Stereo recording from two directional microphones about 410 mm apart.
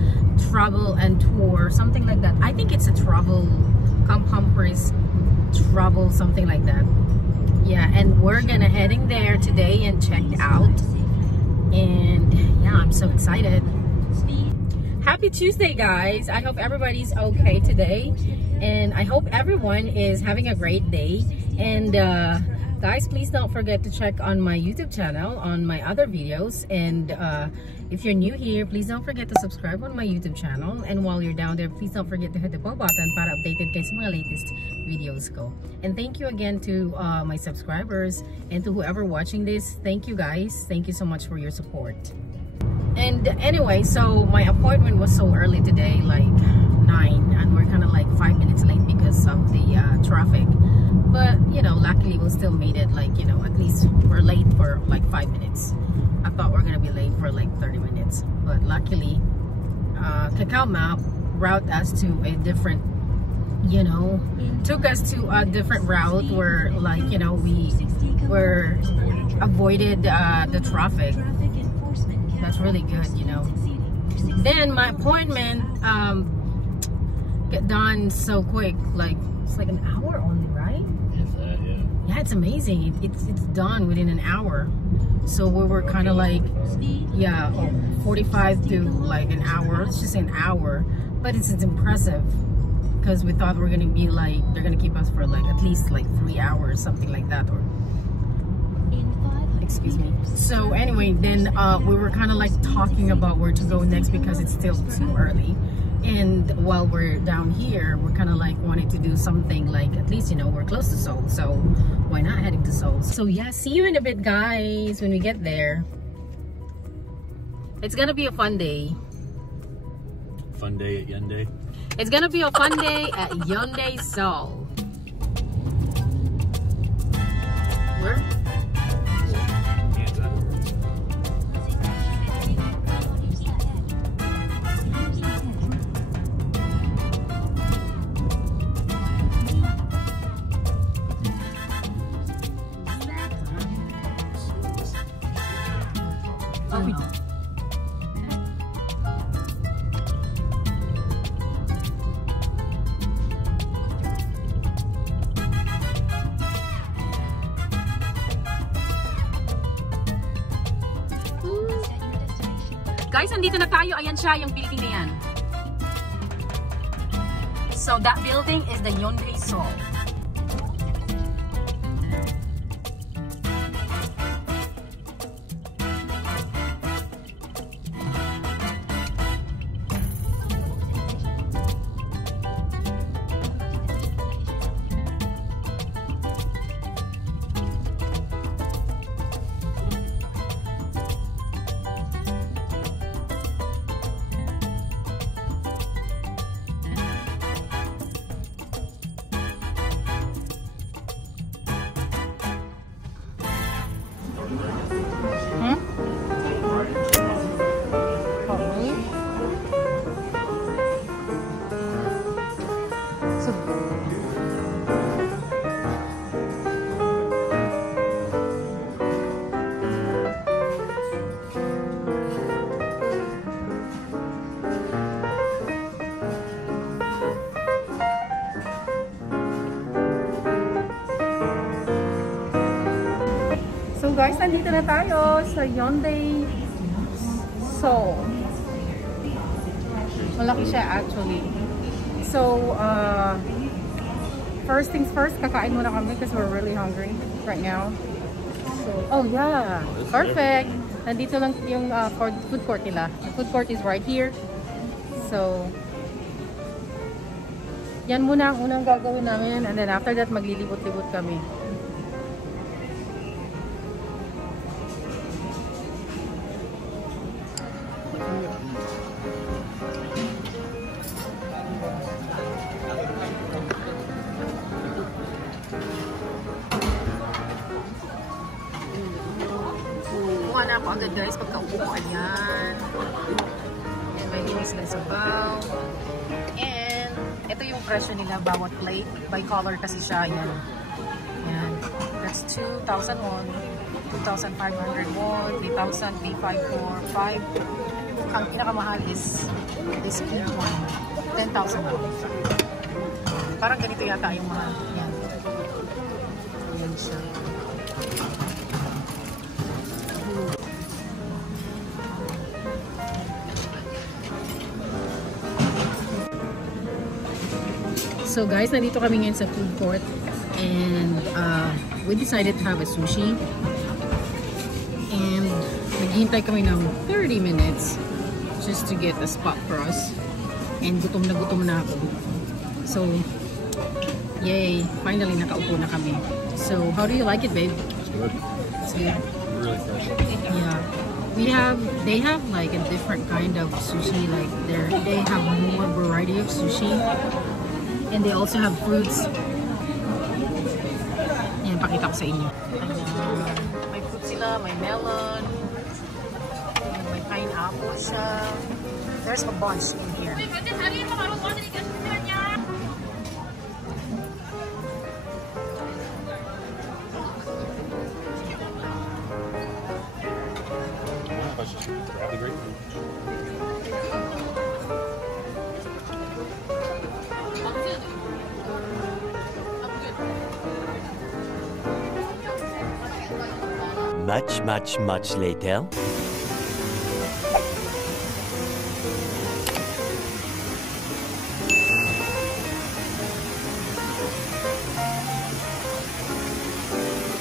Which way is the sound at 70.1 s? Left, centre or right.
Centre.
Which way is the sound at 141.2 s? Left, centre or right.
Right.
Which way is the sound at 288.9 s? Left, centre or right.
Centre.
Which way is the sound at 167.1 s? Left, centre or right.
Right.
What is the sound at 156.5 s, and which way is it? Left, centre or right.
Music, right.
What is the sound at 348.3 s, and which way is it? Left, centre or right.
Speech, centre.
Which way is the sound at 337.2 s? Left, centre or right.
Centre.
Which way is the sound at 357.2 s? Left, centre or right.
Centre.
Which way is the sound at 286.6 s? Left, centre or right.
Centre.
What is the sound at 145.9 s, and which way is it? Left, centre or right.
Music, right.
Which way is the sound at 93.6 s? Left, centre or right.
Centre.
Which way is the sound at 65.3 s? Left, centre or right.
Centre.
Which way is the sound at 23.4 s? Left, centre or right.
Centre.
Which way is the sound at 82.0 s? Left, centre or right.
Centre.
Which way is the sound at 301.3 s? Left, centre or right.
Centre.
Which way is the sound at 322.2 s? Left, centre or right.
Centre.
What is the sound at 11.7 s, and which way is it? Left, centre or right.
Speech, centre.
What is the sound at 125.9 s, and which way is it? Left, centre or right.
Vehicle, right.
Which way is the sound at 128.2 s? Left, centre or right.
Right.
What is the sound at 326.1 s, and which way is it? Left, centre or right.
A woman's voice, centre.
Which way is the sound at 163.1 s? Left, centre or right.
Centre.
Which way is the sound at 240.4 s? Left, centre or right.
Centre.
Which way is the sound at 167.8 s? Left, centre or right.
Centre.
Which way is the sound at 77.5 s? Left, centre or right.
Centre.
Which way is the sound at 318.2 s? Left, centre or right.
Centre.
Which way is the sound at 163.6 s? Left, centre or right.
Centre.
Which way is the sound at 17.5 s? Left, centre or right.
Centre.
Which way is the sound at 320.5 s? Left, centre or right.
Centre.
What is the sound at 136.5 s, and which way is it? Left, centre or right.
Music, right.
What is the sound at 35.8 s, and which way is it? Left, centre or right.
Speech, centre.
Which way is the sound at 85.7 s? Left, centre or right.
Centre.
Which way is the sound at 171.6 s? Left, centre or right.
Right.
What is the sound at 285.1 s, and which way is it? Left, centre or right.
A woman's voice, centre.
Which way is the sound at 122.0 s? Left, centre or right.
Centre.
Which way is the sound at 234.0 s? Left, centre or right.
Centre.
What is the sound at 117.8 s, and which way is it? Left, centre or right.
Speech, centre.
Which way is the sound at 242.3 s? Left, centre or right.
Centre.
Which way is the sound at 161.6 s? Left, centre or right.
Right.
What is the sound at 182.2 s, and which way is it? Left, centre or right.
Music, right.